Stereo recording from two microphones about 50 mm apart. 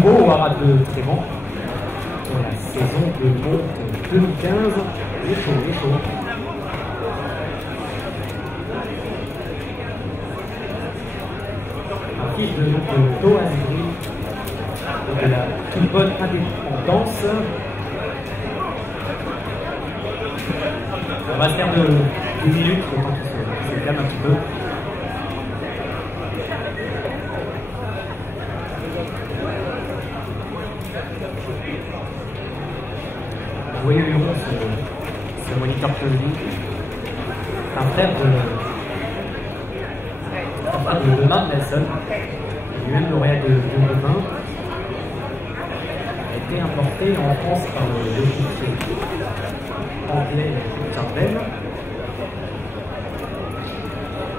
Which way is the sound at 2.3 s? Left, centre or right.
Left.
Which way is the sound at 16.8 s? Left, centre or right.
Left.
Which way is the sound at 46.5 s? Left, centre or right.
Left.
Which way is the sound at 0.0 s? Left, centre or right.
Left.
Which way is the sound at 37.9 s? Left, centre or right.
Left.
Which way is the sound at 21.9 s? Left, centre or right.
Right.